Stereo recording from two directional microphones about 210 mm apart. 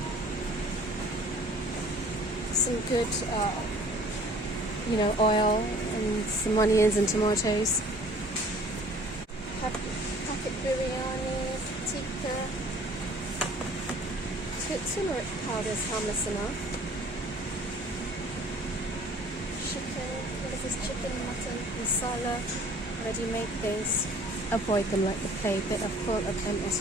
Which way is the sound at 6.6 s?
15° left (ahead or behind).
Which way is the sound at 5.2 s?
30° left (ahead or behind).